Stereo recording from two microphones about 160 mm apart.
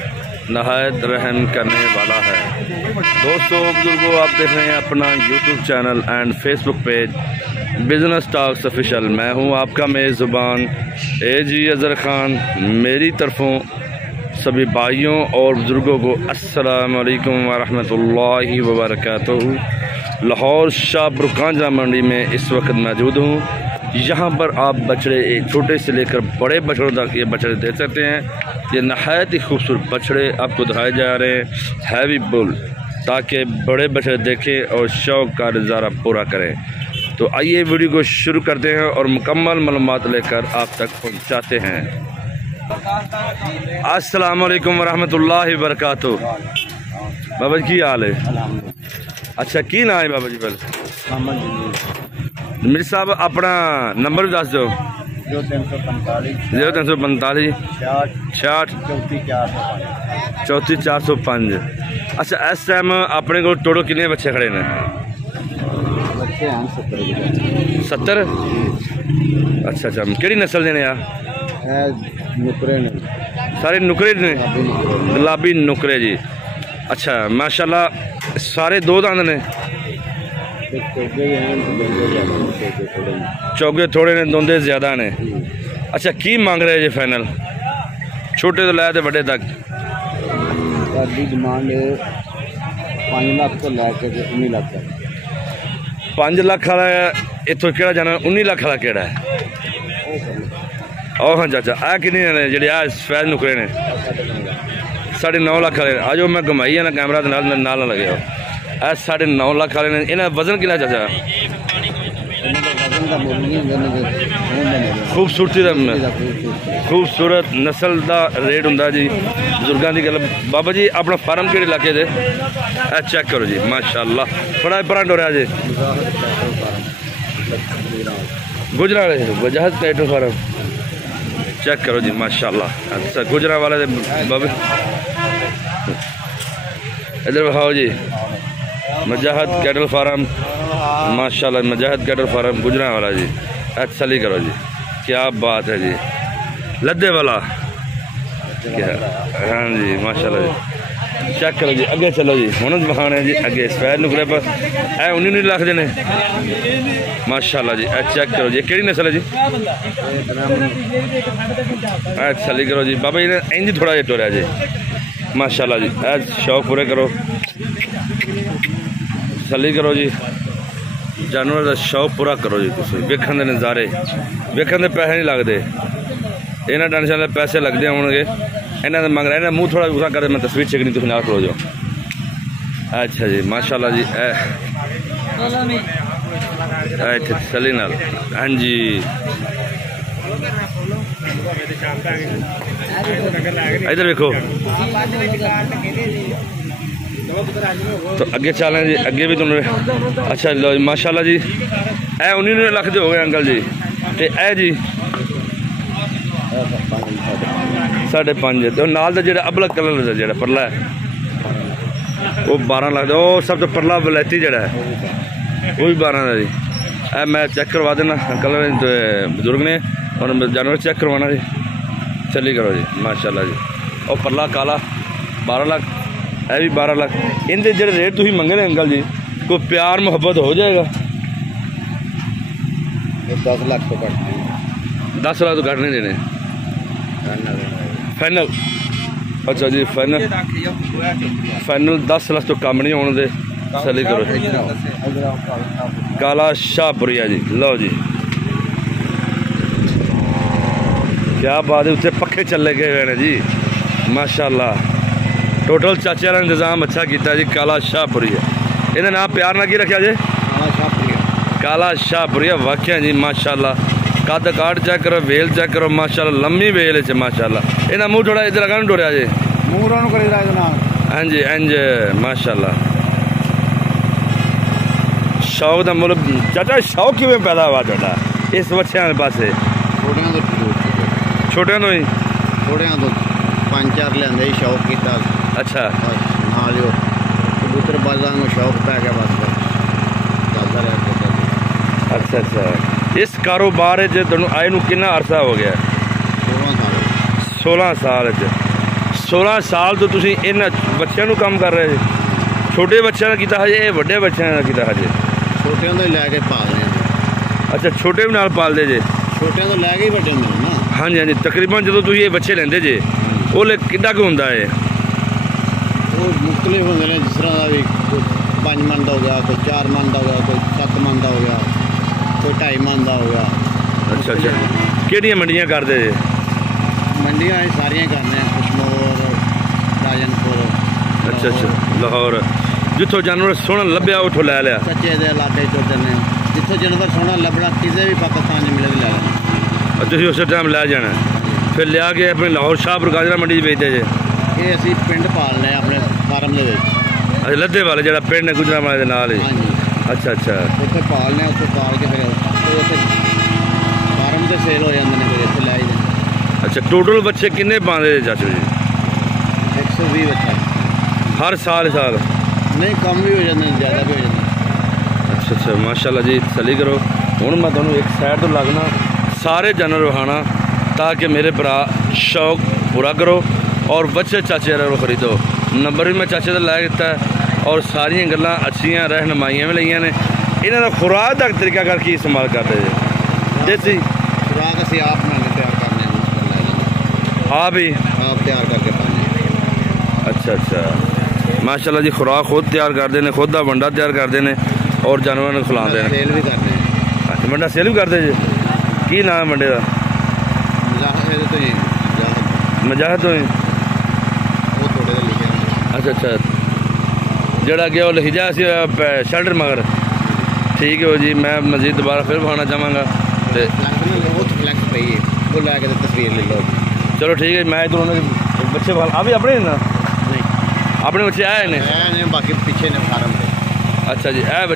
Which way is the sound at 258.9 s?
10° left (ahead or behind).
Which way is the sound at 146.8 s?
5° left (ahead or behind).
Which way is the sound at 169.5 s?
10° left (ahead or behind).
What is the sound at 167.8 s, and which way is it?
Vehicle, 90° left.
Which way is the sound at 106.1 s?
15° right (ahead or behind).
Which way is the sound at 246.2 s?
25° left (ahead or behind).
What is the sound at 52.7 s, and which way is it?
A man's voice, 20° left (ahead or behind).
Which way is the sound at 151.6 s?
35° left (ahead or behind).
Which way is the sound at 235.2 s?
5° right (ahead or behind).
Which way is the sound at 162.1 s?
10° left (ahead or behind).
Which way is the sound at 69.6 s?
15° left (ahead or behind).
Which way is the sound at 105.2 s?
Centre (ahead or behind).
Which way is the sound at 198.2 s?
Centre (ahead or behind).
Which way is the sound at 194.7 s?
90° left.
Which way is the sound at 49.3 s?
20° left (ahead or behind).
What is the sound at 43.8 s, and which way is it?
A man's voice, 15° left (ahead or behind).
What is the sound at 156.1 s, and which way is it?
Speech, 85° left.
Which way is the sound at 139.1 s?
10° left (ahead or behind).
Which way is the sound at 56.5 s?
10° left (ahead or behind).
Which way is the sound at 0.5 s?
10° left (ahead or behind).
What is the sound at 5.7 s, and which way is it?
Speech, 20° left (ahead or behind).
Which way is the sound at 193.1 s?
80° left.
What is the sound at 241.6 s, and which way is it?
Speech, 20° left (ahead or behind).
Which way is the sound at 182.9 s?
10° left (ahead or behind).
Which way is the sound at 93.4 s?
30° right (ahead or behind).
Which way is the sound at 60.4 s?
20° left (ahead or behind).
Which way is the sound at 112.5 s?
90° left.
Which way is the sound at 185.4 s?
90° left.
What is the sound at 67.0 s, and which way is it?
Speech, 70° left (ahead or behind).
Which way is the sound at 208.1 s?
20° left (ahead or behind).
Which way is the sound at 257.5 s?
35° left (ahead or behind).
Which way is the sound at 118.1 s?
15° left (ahead or behind).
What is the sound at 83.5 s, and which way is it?
Speech, 5° left (ahead or behind).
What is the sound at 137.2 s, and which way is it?
Speech, 5° left (ahead or behind).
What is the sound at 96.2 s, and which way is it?
Speech, 20° left (ahead or behind).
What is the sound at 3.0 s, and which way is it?
Speech, 55° left (ahead or behind).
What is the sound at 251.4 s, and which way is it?
Speech, 15° left (ahead or behind).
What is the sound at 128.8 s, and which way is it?
Speech, centre (ahead or behind).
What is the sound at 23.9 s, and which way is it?
A man's voice, 10° left (ahead or behind).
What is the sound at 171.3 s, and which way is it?
A man's voice, centre (ahead or behind).